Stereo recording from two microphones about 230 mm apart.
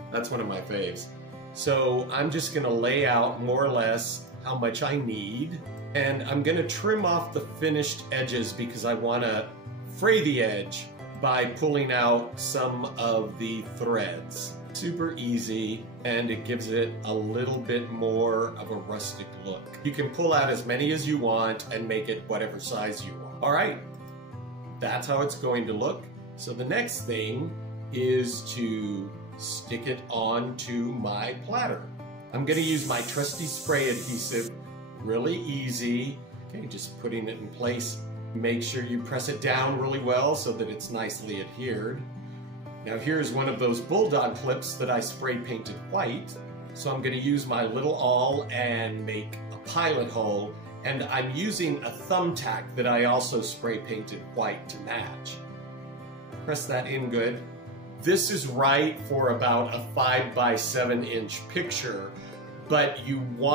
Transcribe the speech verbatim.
That's one of my faves. So I'm just gonna lay out more or less how much I need, and I'm gonna trim off the finished edges because I wanna fray the edge by pulling out some of the threads. Super easy, and it gives it a little bit more of a rustic look. You can pull out as many as you want and make it whatever size you want. All right, that's how it's going to look. So the next thing is to stick it onto my platter. I'm gonna use my trusty spray adhesive, really easy. Okay, just putting it in place. Make sure you press it down really well so that it's nicely adhered. Now here's one of those bulldog clips that I spray painted white. So I'm gonna use my little awl and make a pilot hole, and I'm using a thumbtack that I also spray painted white to match. Press that in good. This is right for about a five by seven inch picture, but you want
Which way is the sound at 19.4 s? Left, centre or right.
Right.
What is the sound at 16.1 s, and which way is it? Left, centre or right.
Speech, right.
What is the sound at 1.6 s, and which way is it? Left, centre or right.
Speech, right.